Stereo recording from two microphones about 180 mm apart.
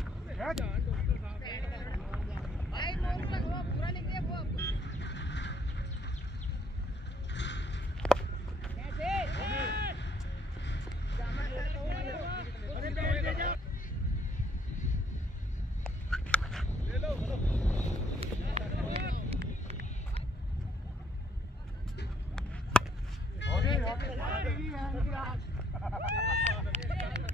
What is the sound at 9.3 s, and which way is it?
Run, 75° left (ahead or behind).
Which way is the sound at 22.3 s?
5° left (ahead or behind).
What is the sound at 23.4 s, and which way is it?
Vehicle, 80° left.